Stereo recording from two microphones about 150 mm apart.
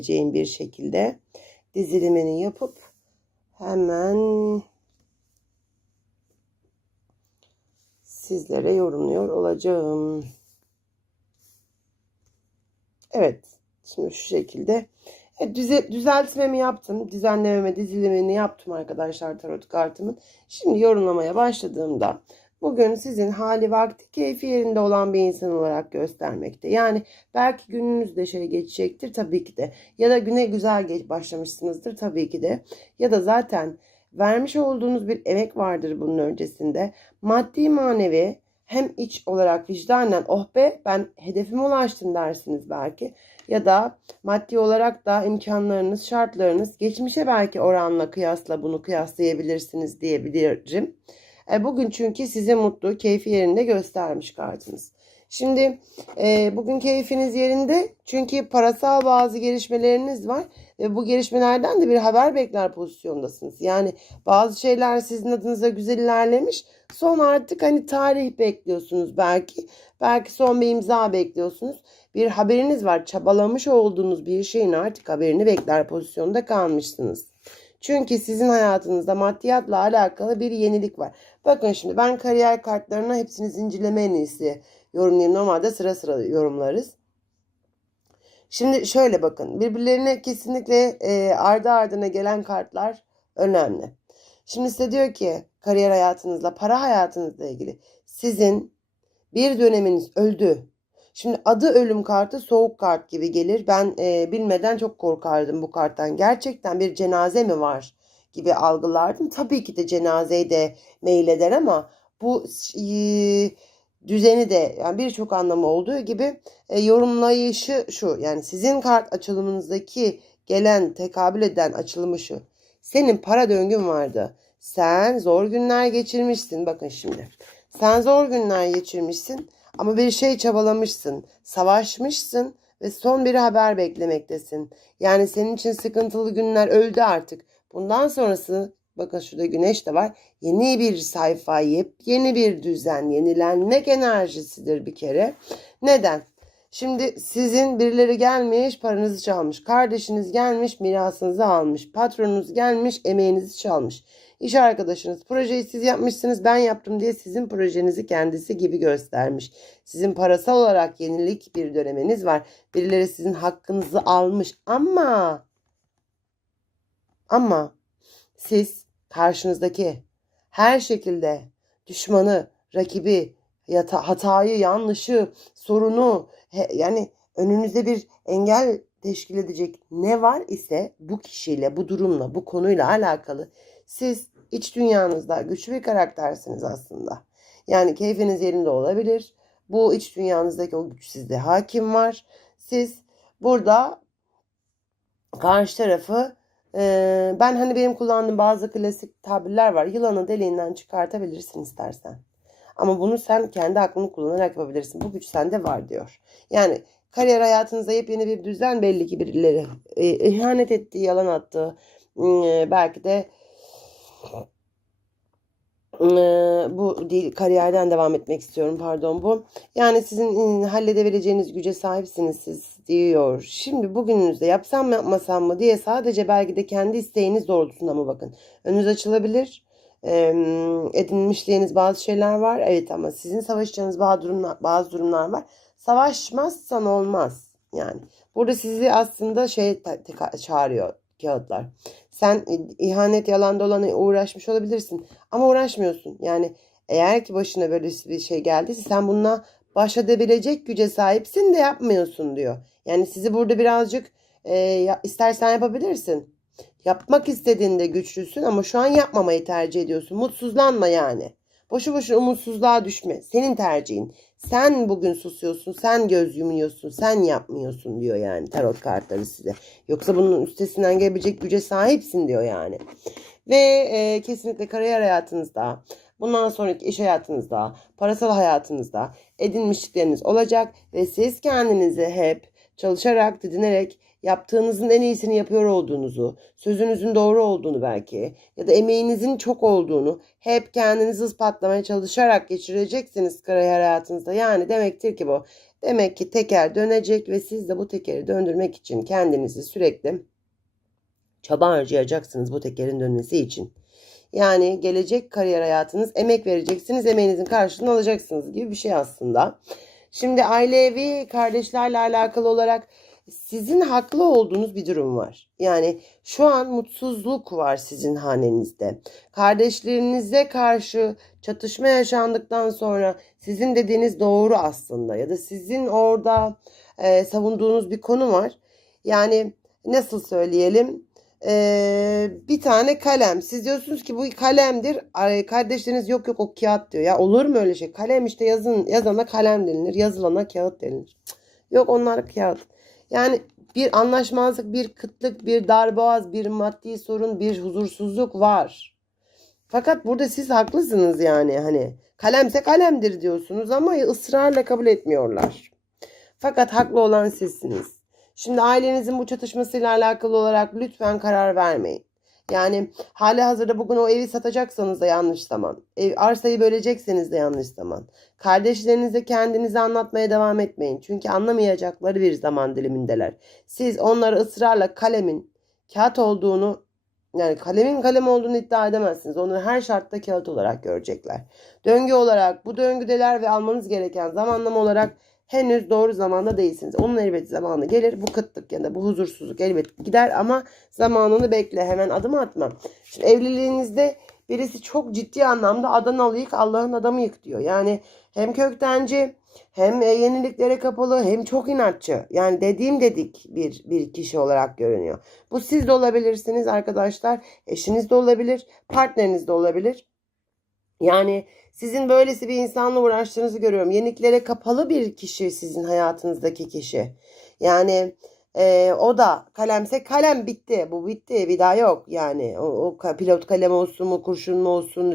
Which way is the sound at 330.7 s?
Centre (ahead or behind).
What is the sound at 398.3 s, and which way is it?
Speech, 5° right (ahead or behind).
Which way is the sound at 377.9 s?
Centre (ahead or behind).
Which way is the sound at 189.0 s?
10° right (ahead or behind).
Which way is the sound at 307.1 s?
Centre (ahead or behind).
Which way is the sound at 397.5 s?
5° right (ahead or behind).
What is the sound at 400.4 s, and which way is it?
Speech, centre (ahead or behind).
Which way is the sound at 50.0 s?
10° right (ahead or behind).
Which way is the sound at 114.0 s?
5° right (ahead or behind).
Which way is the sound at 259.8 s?
Centre (ahead or behind).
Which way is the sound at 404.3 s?
Centre (ahead or behind).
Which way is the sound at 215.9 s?
Centre (ahead or behind).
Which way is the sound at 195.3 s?
Centre (ahead or behind).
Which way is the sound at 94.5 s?
Centre (ahead or behind).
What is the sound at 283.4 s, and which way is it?
Speech, 5° right (ahead or behind).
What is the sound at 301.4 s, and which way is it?
Speech, centre (ahead or behind).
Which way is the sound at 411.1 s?
Centre (ahead or behind).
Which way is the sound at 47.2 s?
15° right (ahead or behind).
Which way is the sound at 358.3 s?
Centre (ahead or behind).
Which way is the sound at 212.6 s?
5° right (ahead or behind).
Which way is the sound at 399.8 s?
10° right (ahead or behind).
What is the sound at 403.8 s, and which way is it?
Speech, 10° right (ahead or behind).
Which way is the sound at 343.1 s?
Centre (ahead or behind).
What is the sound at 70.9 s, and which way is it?
A woman's voice, centre (ahead or behind).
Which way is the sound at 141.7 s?
Centre (ahead or behind).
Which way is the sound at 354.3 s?
5° right (ahead or behind).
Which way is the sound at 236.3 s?
Centre (ahead or behind).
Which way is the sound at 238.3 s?
Centre (ahead or behind).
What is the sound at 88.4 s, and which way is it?
Speech, centre (ahead or behind).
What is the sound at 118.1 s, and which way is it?
Speech, 5° right (ahead or behind).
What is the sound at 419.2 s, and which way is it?
Speech, centre (ahead or behind).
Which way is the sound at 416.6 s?
25° left (ahead or behind).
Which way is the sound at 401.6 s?
Centre (ahead or behind).